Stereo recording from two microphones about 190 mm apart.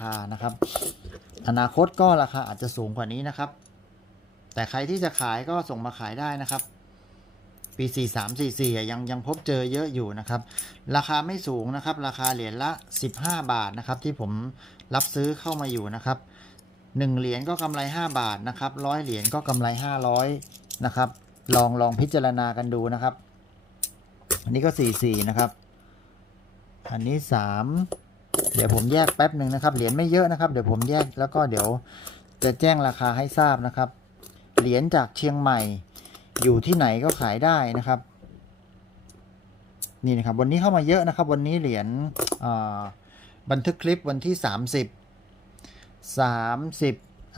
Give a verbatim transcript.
คานะครับอนาคตก็ราคาอาจจะสูงกว่านี้นะครับแต่ใครที่จะขายก็ส่งมาขายได้นะครับปีสี่สาม สี่สี่ยังยังพบเจอเยอะอยู่นะครับราคาไม่สูงนะครับราคาเหรียญละสิบห้าบาทนะครับที่ผมรับซื้อเข้ามาอยู่นะครับหนึ่งเหรียญก็กำไรห้าบาทนะครับร้อยเหรียญก็กำไรห้าร้อยนะครับลองลองพิจารณากันดูนะครับอันนี้ก็สี่สี่นะครับอันนี้สามเดี๋ยวผมแยกแป๊บหนึ่งนะครับเหรียญไม่เยอะนะครับเดี๋ยวผมแยกแล้วก็เดี๋ยวจะแจ้งราคาให้ทราบนะครับเหรียญจากเชียงใหม่อยู่ที่ไหนก็ขายได้นะครับนี่นะครับวันนี้เข้ามาเยอะนะครับวันนี้เหรียญบันทึกคลิปวันที่สามสิบ สามสิบ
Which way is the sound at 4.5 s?
5° left (ahead or behind).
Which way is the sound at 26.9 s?
40° left (ahead or behind).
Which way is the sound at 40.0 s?
40° left (ahead or behind).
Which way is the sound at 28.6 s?
25° left (ahead or behind).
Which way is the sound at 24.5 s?
40° left (ahead or behind).